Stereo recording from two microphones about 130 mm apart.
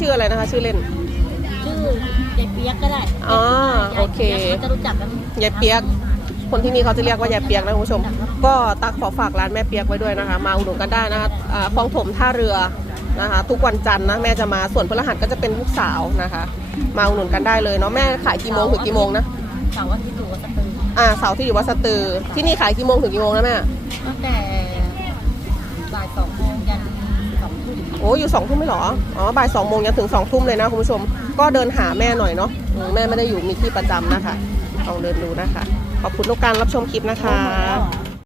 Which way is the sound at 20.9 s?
20° left (ahead or behind).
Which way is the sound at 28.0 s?
25° left (ahead or behind).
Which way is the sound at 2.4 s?
35° left (ahead or behind).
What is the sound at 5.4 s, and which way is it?
Speech, 20° left (ahead or behind).